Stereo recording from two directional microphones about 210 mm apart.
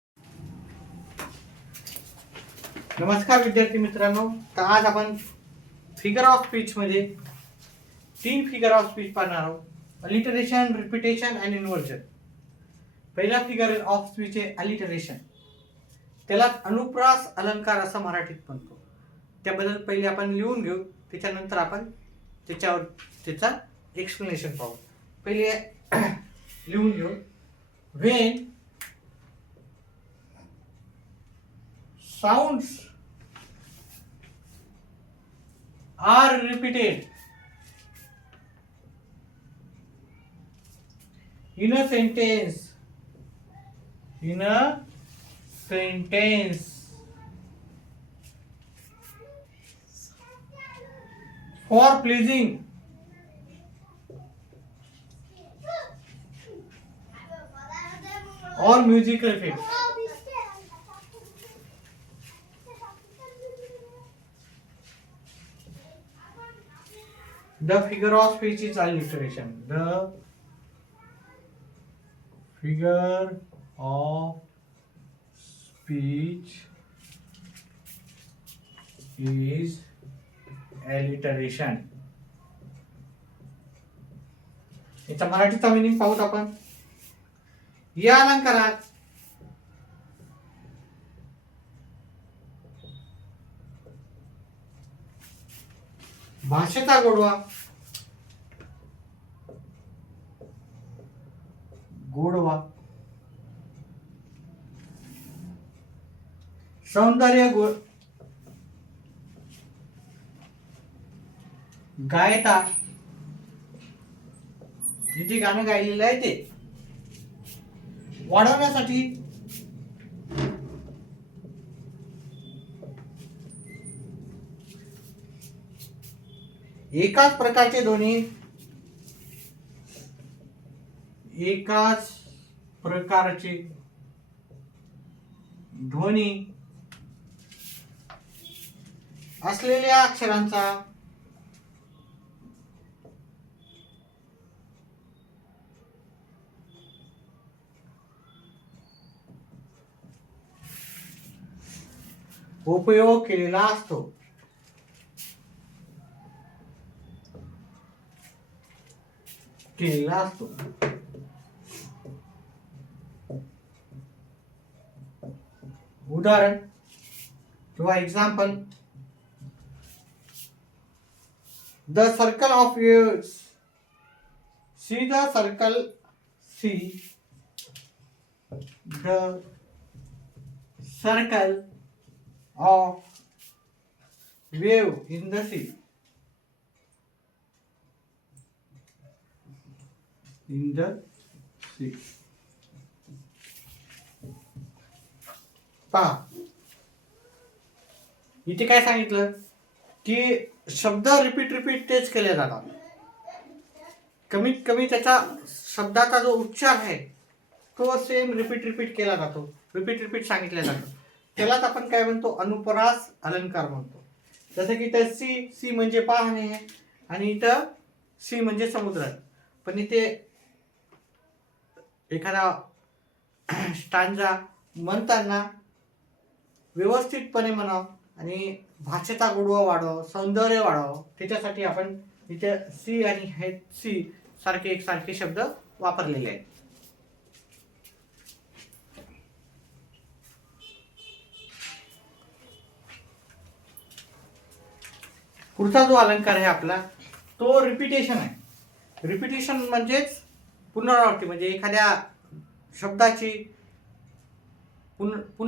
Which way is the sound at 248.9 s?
15° right (ahead or behind).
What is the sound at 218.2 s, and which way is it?
Speech, 10° right (ahead or behind).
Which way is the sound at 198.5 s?
25° right (ahead or behind).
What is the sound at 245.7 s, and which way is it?
Speech, 10° right (ahead or behind).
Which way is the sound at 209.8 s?
10° right (ahead or behind).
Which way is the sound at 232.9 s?
5° right (ahead or behind).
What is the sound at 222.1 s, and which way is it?
Speech, 5° right (ahead or behind).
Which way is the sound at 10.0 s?
15° right (ahead or behind).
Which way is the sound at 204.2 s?
15° right (ahead or behind).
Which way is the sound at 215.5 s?
15° right (ahead or behind).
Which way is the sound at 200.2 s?
20° right (ahead or behind).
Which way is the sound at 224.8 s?
20° right (ahead or behind).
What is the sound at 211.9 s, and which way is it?
Speech, 15° right (ahead or behind).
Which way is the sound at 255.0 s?
10° right (ahead or behind).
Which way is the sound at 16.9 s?
10° right (ahead or behind).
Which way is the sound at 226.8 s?
15° right (ahead or behind).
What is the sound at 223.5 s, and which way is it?
Speech, 5° right (ahead or behind).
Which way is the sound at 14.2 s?
15° right (ahead or behind).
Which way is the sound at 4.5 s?
10° right (ahead or behind).